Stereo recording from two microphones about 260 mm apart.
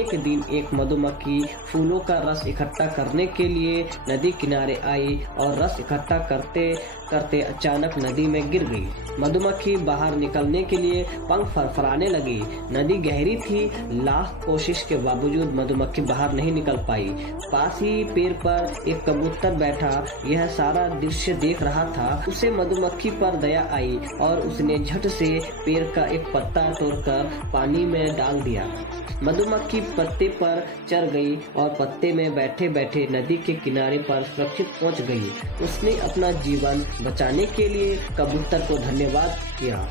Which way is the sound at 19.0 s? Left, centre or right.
Right.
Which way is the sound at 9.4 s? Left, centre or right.
Right.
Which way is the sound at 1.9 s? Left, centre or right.
Right.